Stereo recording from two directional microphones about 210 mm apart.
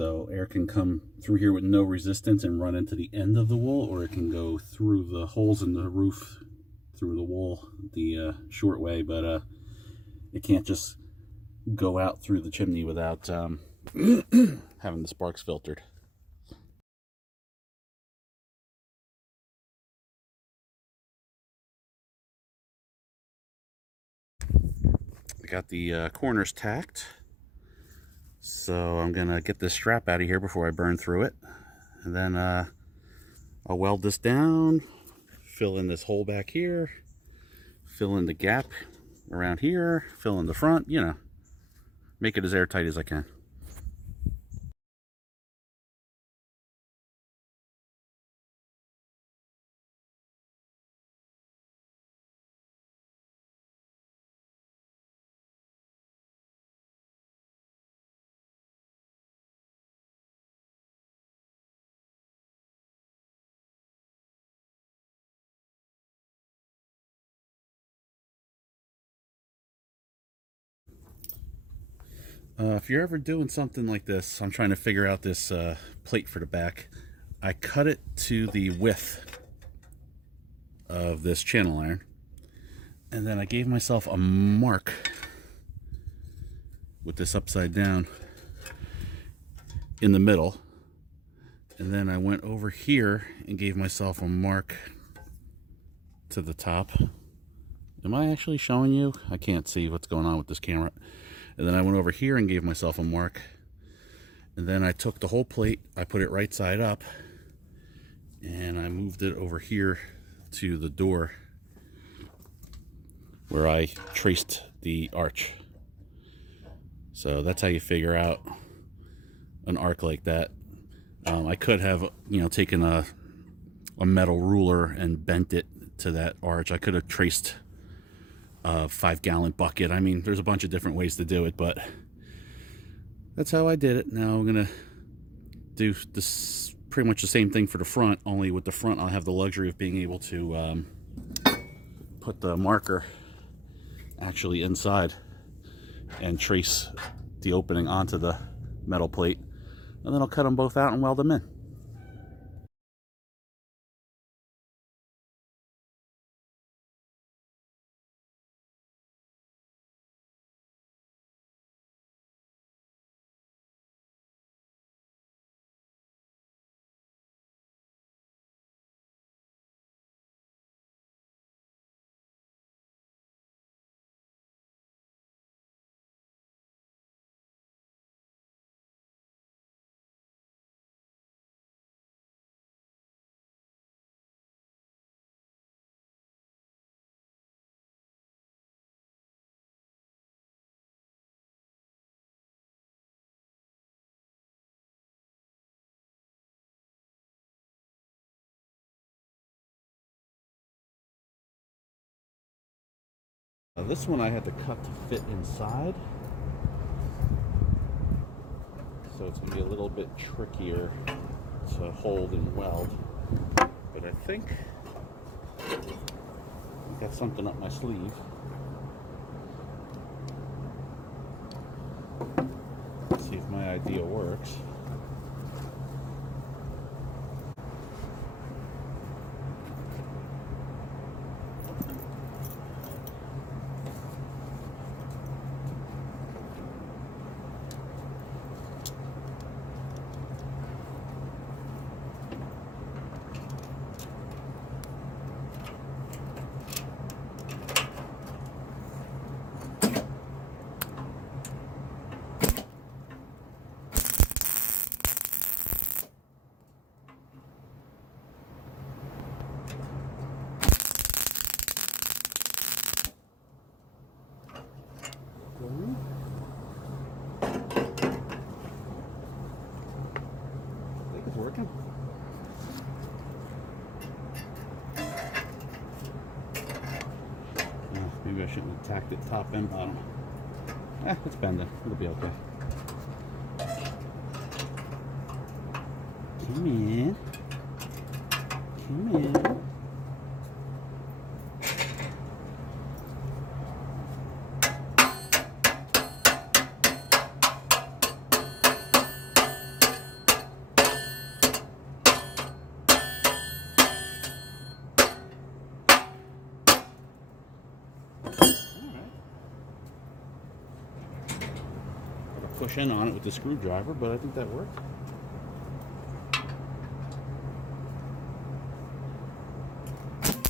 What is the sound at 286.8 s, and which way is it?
Speech, 30° left (ahead or behind).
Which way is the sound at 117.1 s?
35° right (ahead or behind).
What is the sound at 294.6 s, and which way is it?
Clock, 5° right (ahead or behind).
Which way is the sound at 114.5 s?
35° right (ahead or behind).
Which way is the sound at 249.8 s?
10° left (ahead or behind).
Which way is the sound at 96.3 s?
45° right (ahead or behind).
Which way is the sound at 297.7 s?
Centre (ahead or behind).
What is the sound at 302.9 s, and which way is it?
Clock, centre (ahead or behind).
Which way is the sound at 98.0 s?
25° right (ahead or behind).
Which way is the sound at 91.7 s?
55° right (ahead or behind).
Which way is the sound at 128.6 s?
50° right (ahead or behind).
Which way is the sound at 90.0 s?
50° right (ahead or behind).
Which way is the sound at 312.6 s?
35° left (ahead or behind).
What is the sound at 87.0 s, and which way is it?
Speech, 55° right (ahead or behind).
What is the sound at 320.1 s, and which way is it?
Keys jangling, centre (ahead or behind).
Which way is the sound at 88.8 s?
55° right (ahead or behind).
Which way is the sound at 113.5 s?
30° right (ahead or behind).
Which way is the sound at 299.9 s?
Centre (ahead or behind).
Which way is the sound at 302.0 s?
Centre (ahead or behind).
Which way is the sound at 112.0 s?
50° right (ahead or behind).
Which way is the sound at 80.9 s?
45° right (ahead or behind).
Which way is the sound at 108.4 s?
45° right (ahead or behind).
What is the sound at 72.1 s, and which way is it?
Speech, 45° right (ahead or behind).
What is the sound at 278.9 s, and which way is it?
Speech, 30° left (ahead or behind).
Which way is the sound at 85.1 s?
55° right (ahead or behind).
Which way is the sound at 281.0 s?
30° left (ahead or behind).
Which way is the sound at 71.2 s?
35° right (ahead or behind).